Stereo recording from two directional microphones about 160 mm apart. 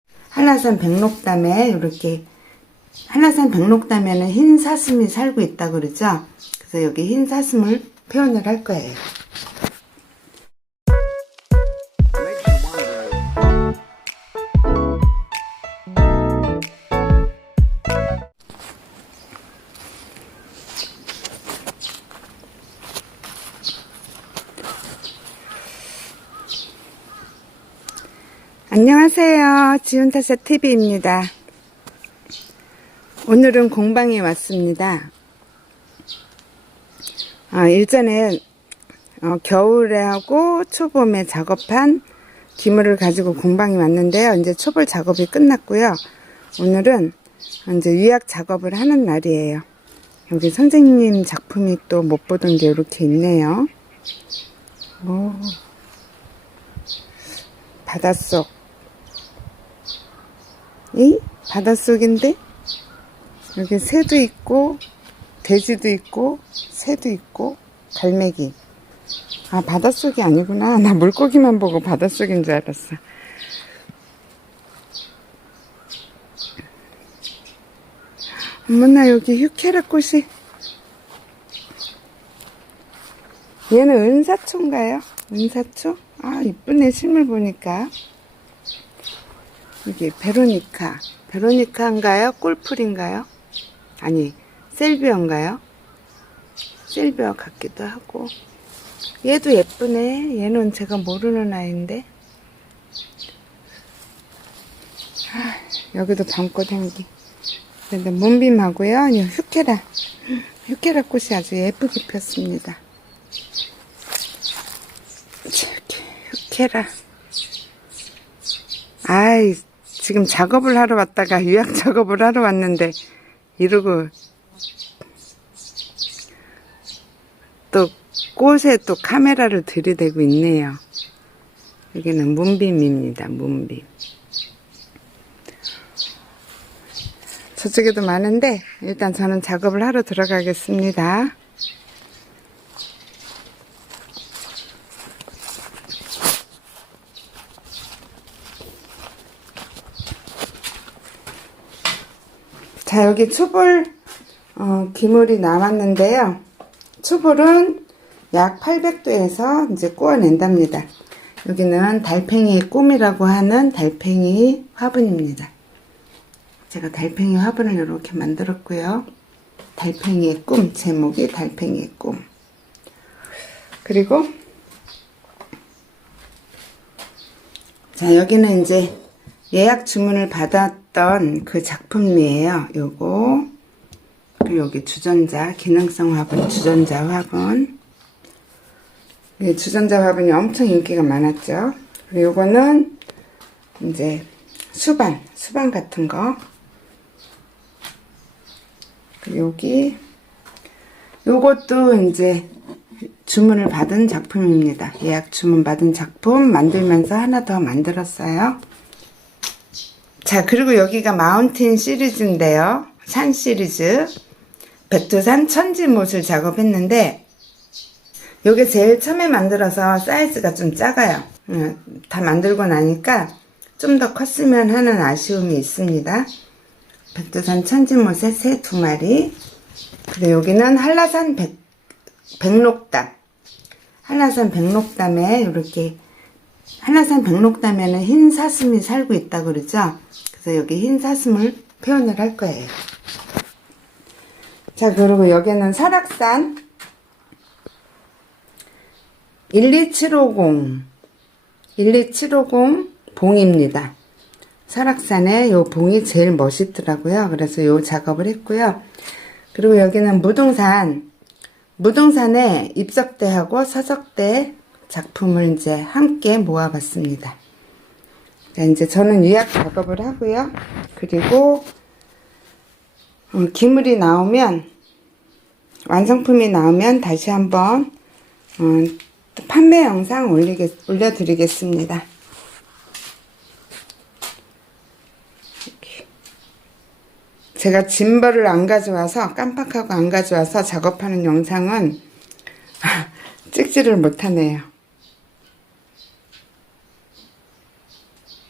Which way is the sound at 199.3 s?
20° left (ahead or behind).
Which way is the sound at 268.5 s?
25° left (ahead or behind).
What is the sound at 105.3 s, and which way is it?
Speech, 25° left (ahead or behind).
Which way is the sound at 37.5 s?
15° left (ahead or behind).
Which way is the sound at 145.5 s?
20° right (ahead or behind).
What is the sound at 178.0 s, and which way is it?
Speech, 25° left (ahead or behind).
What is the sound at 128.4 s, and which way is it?
Speech, 20° left (ahead or behind).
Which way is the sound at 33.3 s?
20° left (ahead or behind).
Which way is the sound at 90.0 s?
20° left (ahead or behind).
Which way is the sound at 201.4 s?
15° left (ahead or behind).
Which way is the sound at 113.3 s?
70° left (ahead or behind).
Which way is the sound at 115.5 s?
25° left (ahead or behind).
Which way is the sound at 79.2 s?
25° left (ahead or behind).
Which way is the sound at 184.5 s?
15° left (ahead or behind).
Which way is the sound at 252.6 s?
30° left (ahead or behind).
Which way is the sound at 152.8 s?
15° left (ahead or behind).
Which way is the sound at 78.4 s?
15° left (ahead or behind).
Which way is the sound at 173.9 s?
10° left (ahead or behind).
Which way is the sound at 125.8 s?
80° left.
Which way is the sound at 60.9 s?
15° left (ahead or behind).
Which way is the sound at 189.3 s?
20° left (ahead or behind).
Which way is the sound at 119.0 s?
15° left (ahead or behind).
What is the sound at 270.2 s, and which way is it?
Speech, 15° right (ahead or behind).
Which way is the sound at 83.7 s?
20° left (ahead or behind).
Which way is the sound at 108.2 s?
15° left (ahead or behind).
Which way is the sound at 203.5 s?
10° left (ahead or behind).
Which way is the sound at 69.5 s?
20° left (ahead or behind).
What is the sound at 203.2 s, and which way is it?
Speech, 25° left (ahead or behind).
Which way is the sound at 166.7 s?
15° left (ahead or behind).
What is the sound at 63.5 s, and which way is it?
A woman's voice, 20° left (ahead or behind).